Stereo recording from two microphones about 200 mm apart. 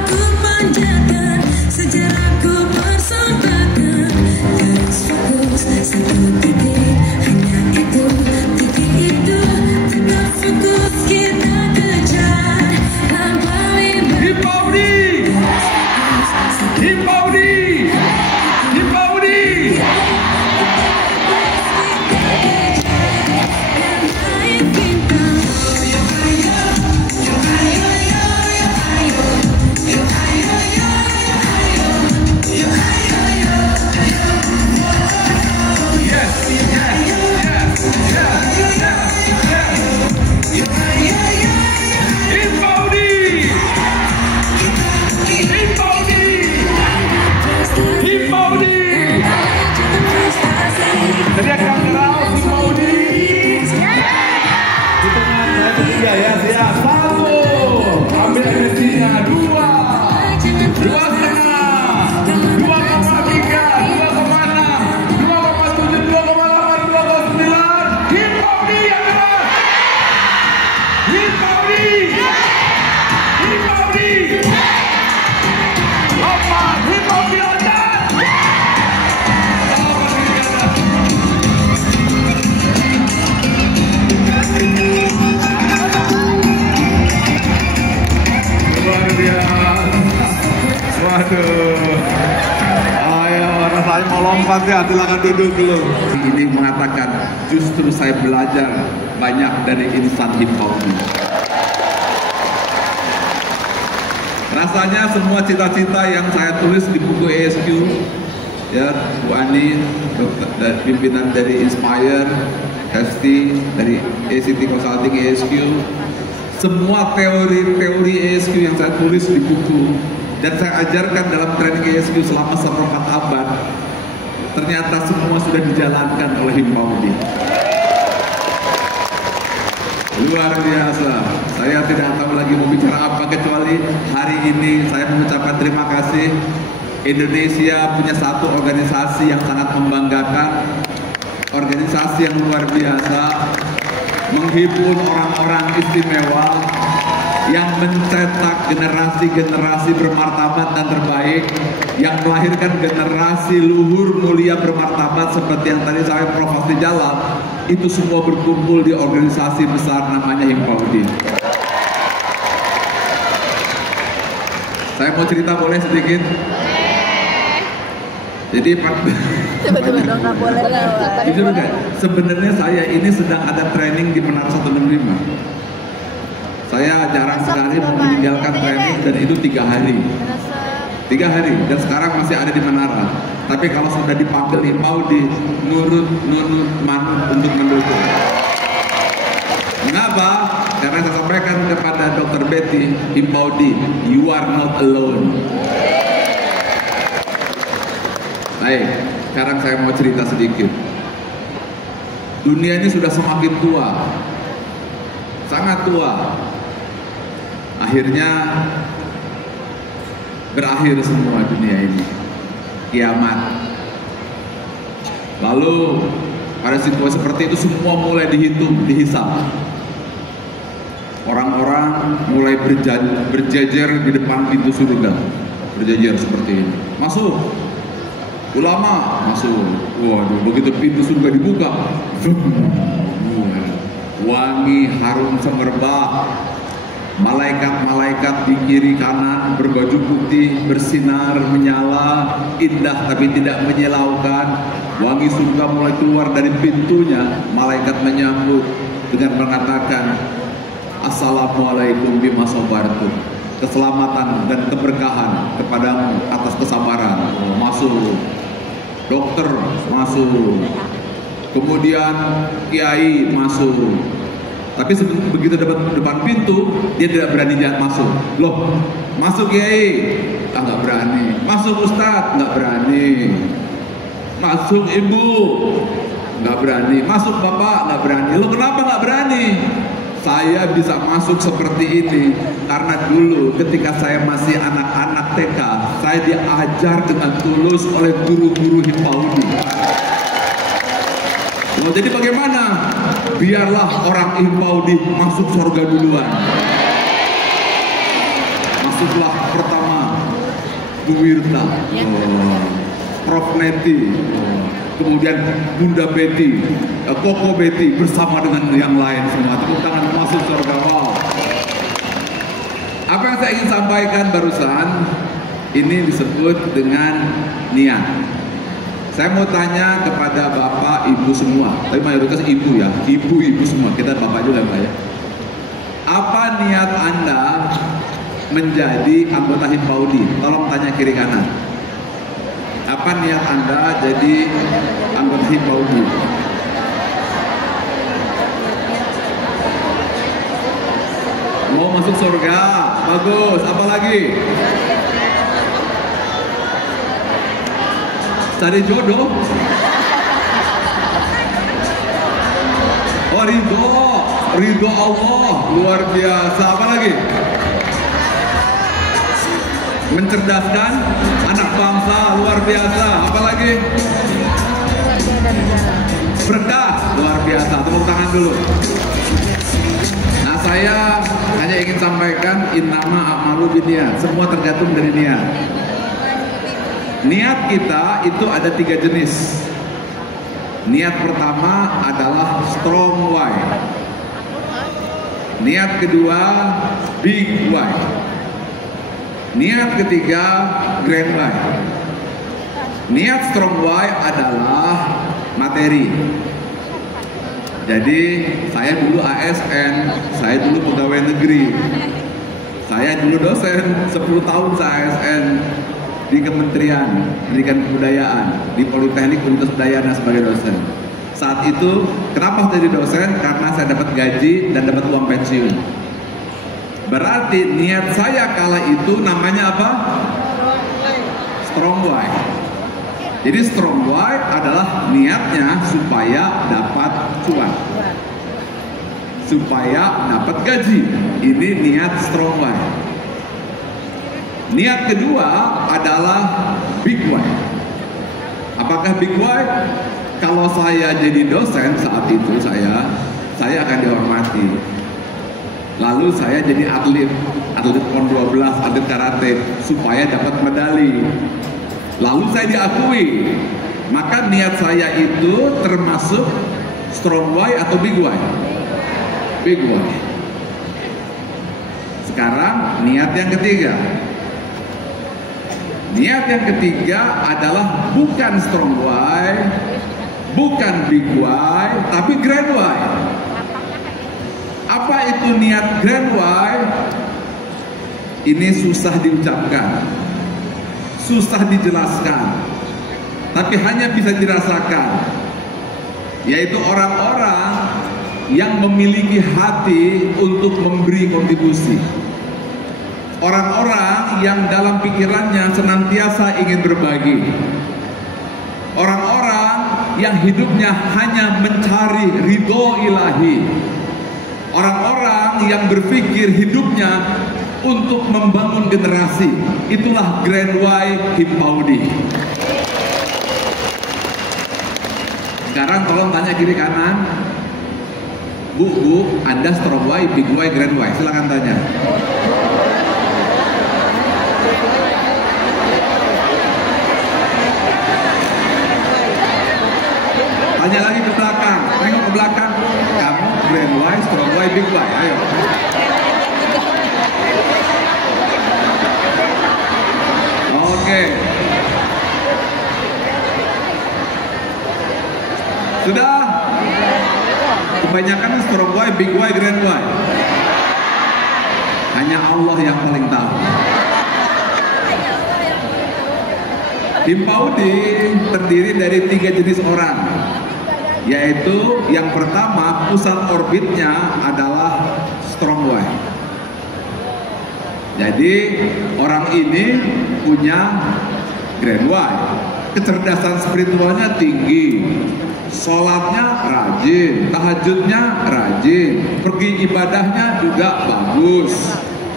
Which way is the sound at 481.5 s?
55° left (ahead or behind).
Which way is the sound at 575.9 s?
55° left (ahead or behind).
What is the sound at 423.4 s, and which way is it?
A man's voice, 55° left (ahead or behind).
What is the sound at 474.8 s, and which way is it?
A man's voice, 55° left (ahead or behind).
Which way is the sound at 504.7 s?
55° left (ahead or behind).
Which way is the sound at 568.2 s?
55° left (ahead or behind).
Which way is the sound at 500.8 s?
60° left (ahead or behind).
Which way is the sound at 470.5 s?
55° left (ahead or behind).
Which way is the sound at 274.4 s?
55° left (ahead or behind).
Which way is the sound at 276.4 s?
55° left (ahead or behind).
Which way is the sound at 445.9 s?
55° left (ahead or behind).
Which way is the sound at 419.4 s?
55° left (ahead or behind).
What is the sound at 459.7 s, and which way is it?
A man's voice, 60° left (ahead or behind).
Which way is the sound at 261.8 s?
55° left (ahead or behind).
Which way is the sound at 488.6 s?
55° left (ahead or behind).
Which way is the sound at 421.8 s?
55° left (ahead or behind).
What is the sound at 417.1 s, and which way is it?
A man's voice, 55° left (ahead or behind).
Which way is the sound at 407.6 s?
55° left (ahead or behind).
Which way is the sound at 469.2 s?
55° left (ahead or behind).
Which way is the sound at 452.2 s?
55° left (ahead or behind).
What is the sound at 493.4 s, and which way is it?
A man's voice, 60° left (ahead or behind).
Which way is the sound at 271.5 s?
55° left (ahead or behind).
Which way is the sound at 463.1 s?
55° left (ahead or behind).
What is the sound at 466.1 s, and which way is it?
A man's voice, 60° left (ahead or behind).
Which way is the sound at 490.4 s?
55° left (ahead or behind).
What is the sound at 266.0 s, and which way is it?
A man's voice, 55° left (ahead or behind).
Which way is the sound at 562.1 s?
55° left (ahead or behind).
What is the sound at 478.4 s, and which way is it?
A man's voice, 55° left (ahead or behind).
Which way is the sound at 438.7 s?
55° left (ahead or behind).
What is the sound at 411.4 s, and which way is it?
A man's voice, 55° left (ahead or behind).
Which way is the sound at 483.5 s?
55° left (ahead or behind).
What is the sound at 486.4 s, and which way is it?
Speech, 55° left (ahead or behind).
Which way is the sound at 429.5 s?
60° left (ahead or behind).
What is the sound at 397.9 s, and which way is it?
A man's voice, 55° left (ahead or behind).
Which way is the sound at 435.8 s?
55° left (ahead or behind).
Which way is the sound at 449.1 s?
55° left (ahead or behind).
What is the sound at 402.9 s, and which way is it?
A man's voice, 55° left (ahead or behind).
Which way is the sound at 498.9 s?
60° left (ahead or behind).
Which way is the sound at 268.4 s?
55° left (ahead or behind).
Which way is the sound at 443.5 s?
55° left (ahead or behind).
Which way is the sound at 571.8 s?
55° left (ahead or behind).